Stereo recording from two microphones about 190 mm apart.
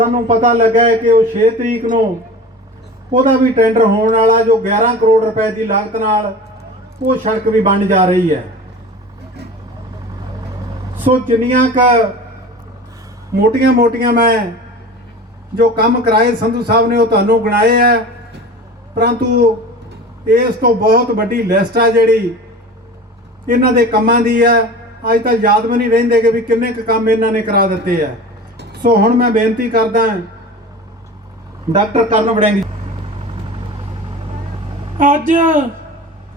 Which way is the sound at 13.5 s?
55° right (ahead or behind).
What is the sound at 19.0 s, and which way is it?
A man's voice, 55° right (ahead or behind).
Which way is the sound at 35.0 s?
45° right (ahead or behind).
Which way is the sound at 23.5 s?
50° right (ahead or behind).